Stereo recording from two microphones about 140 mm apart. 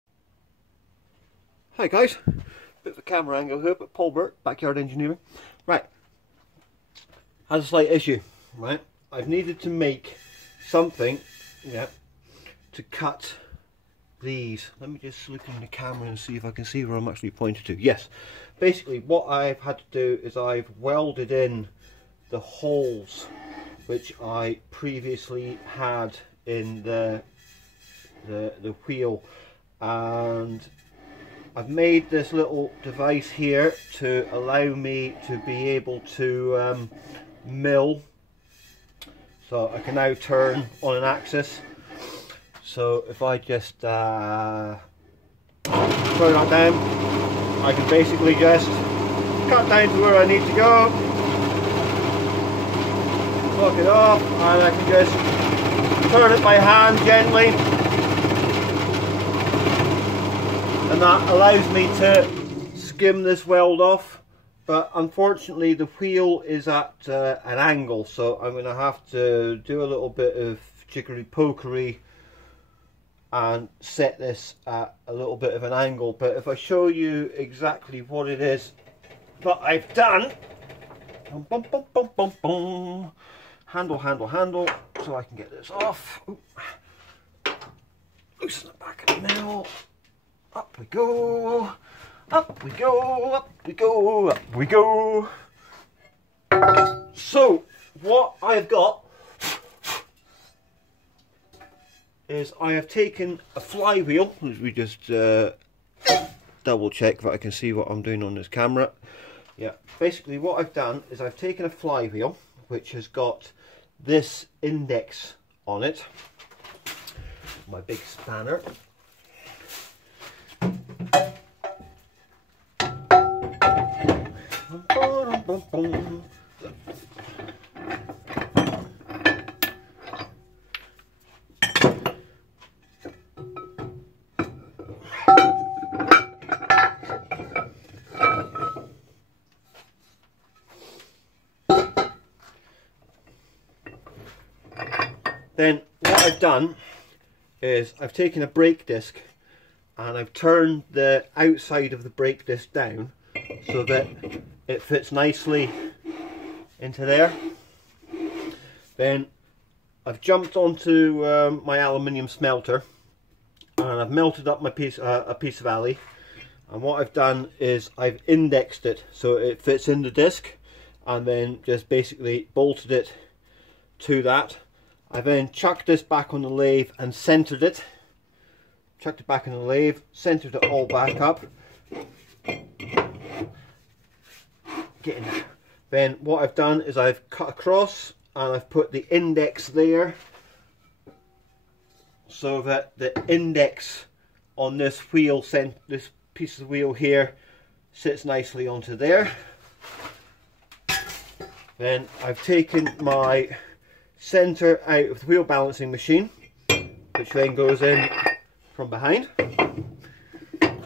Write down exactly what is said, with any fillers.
Hi guys, bit of a camera angle here, but Paul Burt, Backyard Engineering. Right, has a slight issue, right? I've needed to make something, yeah, to cut these. Let me just look in the camera and see if I can see where I'm actually pointing to. Yes, basically what I've had to do is I've welded in the holes which I previously had in the the, the wheel, and I've made this little device here to allow me to be able to um, mill, so I can now turn on an axis. So if I just uh, turn that down, I can basically just cut down to where I need to go, lock it off, and I can just turn it by hand gently, and that allows me to skim this weld off. But unfortunately the wheel is at uh, an angle, so I'm going to have to do a little bit of chicory pokery and set this at a little bit of an angle. But if I show you exactly what it is that I've done, bum, bum, bum, bum, bum, bum. handle, handle, handle, so I can get this off. Ooh. Loosen it back in the middle. Up we go, up we go, up we go, up we go. So what I've got is I have taken a flywheel, which we just uh, double check that I can see what I'm doing on this camera. Yeah, basically what I've done is I've taken a flywheel which has got this index on it, my big spanner, then what I've done is I've taken a brake disc and I've turned the outside of the brake disc down so that it fits nicely into there. Then I've jumped onto um, my aluminium smelter and I've melted up my piece, uh, a piece of alley, and what I've done is I've indexed it so it fits in the disc, and then just basically bolted it to that. I then chucked this back on the lathe and centered it. Chucked it back in the lathe, centered it all back up. Get in there. Then what I've done is I've cut across and I've put the index there so that the index on this wheel, this piece of wheel here, sits nicely onto there. Then I've taken my center out of the wheel balancing machine, which then goes in from behind.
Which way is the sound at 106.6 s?
75° left (ahead or behind).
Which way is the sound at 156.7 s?
30° left (ahead or behind).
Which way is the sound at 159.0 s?
40° left (ahead or behind).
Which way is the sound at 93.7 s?
5° right (ahead or behind).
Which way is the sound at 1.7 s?
90° left.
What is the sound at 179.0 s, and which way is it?
Speech, 25° left (ahead or behind).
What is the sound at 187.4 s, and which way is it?
Speech, 20° left (ahead or behind).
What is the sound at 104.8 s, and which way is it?
Speech, 90° left.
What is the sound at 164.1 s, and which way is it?
Speech, 25° left (ahead or behind).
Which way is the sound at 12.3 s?
30° left (ahead or behind).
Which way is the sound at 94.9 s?
Centre (ahead or behind).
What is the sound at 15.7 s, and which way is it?
Speech, 60° left (ahead or behind).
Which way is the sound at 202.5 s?
30° left (ahead or behind).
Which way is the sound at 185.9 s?
25° left (ahead or behind).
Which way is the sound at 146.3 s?
35° left (ahead or behind).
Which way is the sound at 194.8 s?
50° left (ahead or behind).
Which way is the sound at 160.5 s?
25° left (ahead or behind).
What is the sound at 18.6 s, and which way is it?
Speech, 20° left (ahead or behind).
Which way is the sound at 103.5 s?
50° left (ahead or behind).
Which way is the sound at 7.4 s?
40° left (ahead or behind).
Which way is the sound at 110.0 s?
30° left (ahead or behind).